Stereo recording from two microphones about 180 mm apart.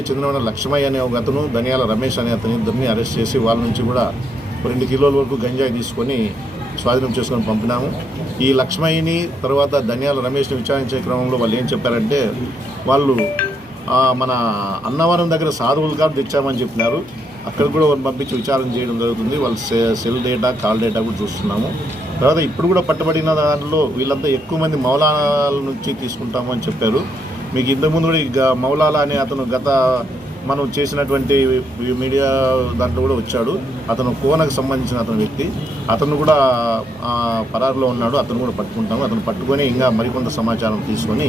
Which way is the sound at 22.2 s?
15° right (ahead or behind).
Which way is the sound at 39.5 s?
15° right (ahead or behind).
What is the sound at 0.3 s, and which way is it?
A man's voice, 15° right (ahead or behind).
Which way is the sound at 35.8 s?
15° right (ahead or behind).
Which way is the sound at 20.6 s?
15° right (ahead or behind).